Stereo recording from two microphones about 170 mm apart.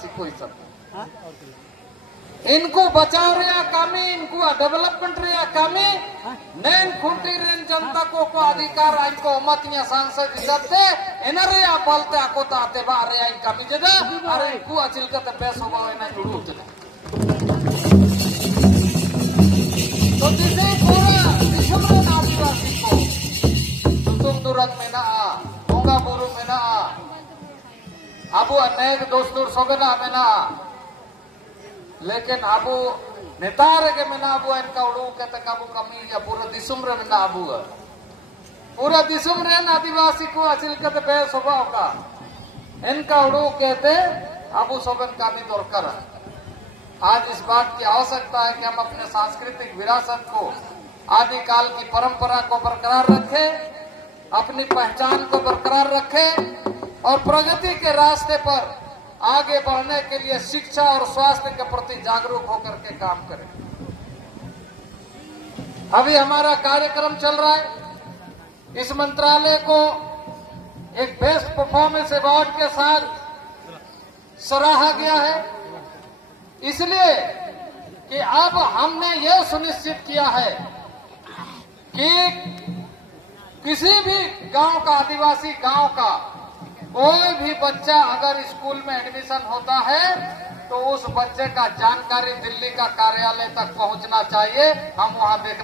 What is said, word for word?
इनको बचाव रहा कामी, इनको डेवलपमेंट रहा कामी, नैन खुंटी रेन जनता को को अधिकार इनको उमतिया सांसद इजाते एनरे आपलते आको ताते बारे इन कामी जदा अरे इनको अचिल कते पैसों को एना जुड़ू जदा तो दिसे पूरा दिशमरे आदिवासी को तुम दुरंग में ना होगा बुरु में ना अबू अनेक दोस्तों सोगना में ना लेकिन अबू नेतार के में ना अबू इनका उड़ू कहते काबू कमी या पूरा दिसुमरे में ना अबू पूरा दिसुमरे आदिवासी को अचिल कहते बे स्वभाव का इनका उड़ू कहते अबू सोगन कामी दरकार आज इस बात की आवश्यकता है कि हम अपने सांस्कृतिक विरासत को आदिकाल की परंपरा को बरकरार रखें, अपनी पहचान को बरकरार रखें और प्रगति के रास्ते पर आगे बढ़ने के लिए शिक्षा और स्वास्थ्य के प्रति जागरूक होकर के काम करें। अभी हमारा कार्यक्रम चल रहा है, इस मंत्रालय को एक बेस्ट परफॉर्मेंस अवार्ड के साथ सराहा गया है, इसलिए कि अब हमने यह सुनिश्चित किया है कि किसी भी गांव का आदिवासी गांव का कोई भी बच्चा अगर स्कूल में एडमिशन होता है तो उस बच्चे का जानकारी दिल्ली का कार्यालय तक पहुंचना चाहिए। हम वहां देख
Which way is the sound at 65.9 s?
25° right (ahead or behind).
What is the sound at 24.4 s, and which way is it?
Speech, 20° right (ahead or behind).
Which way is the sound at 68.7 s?
25° right (ahead or behind).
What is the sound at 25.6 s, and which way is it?
Music, 20° right (ahead or behind).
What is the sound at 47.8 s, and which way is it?
A woman's voice, 25° right (ahead or behind).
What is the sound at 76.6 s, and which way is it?
Speech, 20° right (ahead or behind).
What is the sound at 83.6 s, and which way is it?
Speech, 25° right (ahead or behind).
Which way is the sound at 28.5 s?
25° right (ahead or behind).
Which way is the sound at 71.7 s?
25° right (ahead or behind).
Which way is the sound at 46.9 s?
20° right (ahead or behind).